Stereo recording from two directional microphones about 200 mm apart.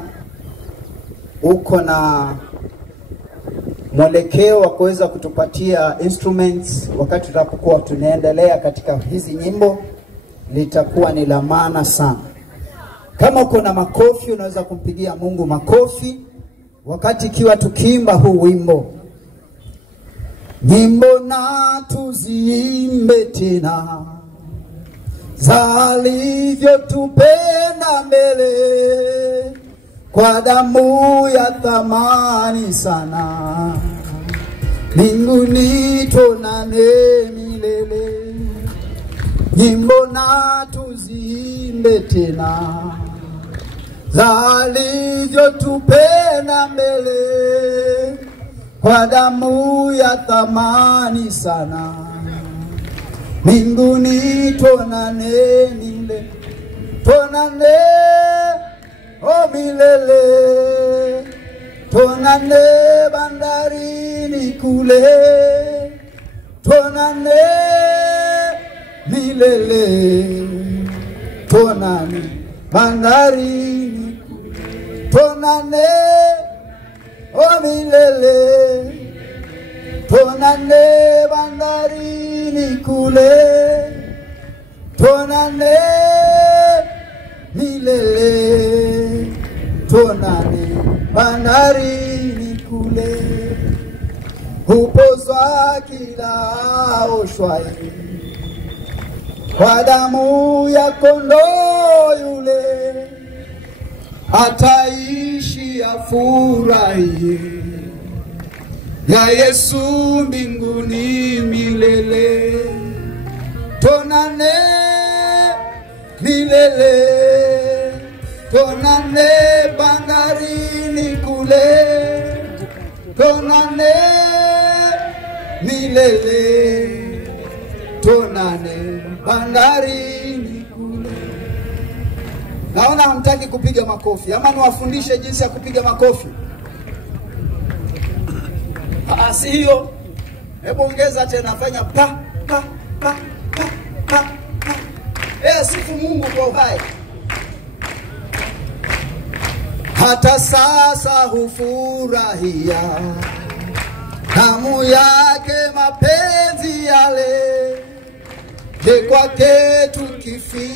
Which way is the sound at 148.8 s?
35° left (ahead or behind).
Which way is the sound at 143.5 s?
25° right (ahead or behind).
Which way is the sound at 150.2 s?
55° right (ahead or behind).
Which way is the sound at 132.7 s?
55° right (ahead or behind).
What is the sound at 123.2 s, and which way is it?
A man's voice, 55° right (ahead or behind).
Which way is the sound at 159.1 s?
55° right (ahead or behind).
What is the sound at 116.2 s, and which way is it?
Music, 55° right (ahead or behind).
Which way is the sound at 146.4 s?
55° right (ahead or behind).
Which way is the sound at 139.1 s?
55° right (ahead or behind).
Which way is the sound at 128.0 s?
55° right (ahead or behind).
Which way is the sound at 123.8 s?
30° right (ahead or behind).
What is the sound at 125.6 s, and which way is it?
A man's voice, 55° right (ahead or behind).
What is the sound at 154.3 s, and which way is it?
Music, 55° right (ahead or behind).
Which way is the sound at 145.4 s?
60° right (ahead or behind).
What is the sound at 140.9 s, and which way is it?
Music, 55° right (ahead or behind).